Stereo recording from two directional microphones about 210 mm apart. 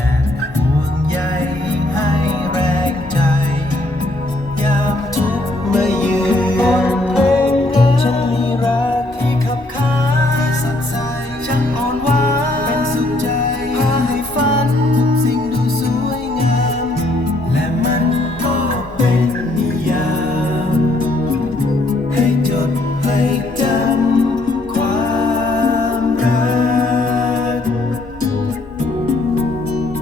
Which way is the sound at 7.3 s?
20° left (ahead or behind).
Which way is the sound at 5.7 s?
5° left (ahead or behind).